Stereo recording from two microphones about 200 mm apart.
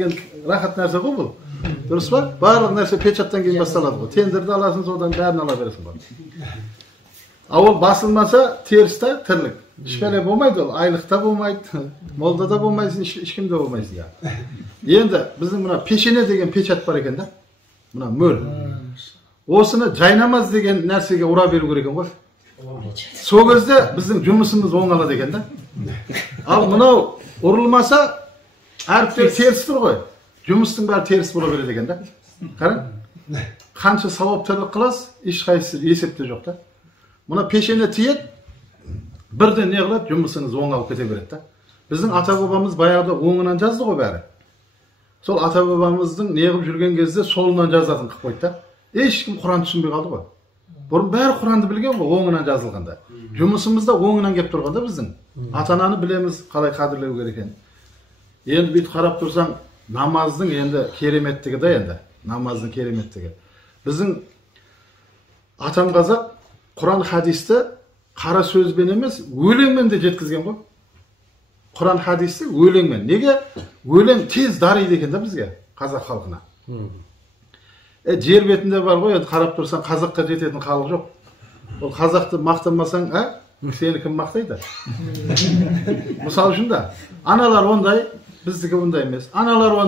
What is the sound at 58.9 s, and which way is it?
A man's voice, 10° right (ahead or behind).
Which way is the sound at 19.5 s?
5° right (ahead or behind).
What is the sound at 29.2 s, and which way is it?
Speech, 5° right (ahead or behind).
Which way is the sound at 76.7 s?
60° right (ahead or behind).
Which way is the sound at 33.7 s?
5° right (ahead or behind).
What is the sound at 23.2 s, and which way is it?
Speech, 5° right (ahead or behind).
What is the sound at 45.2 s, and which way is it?
A man's voice, 5° right (ahead or behind).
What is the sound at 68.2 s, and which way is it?
A man's voice, 5° right (ahead or behind).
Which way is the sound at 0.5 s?
5° right (ahead or behind).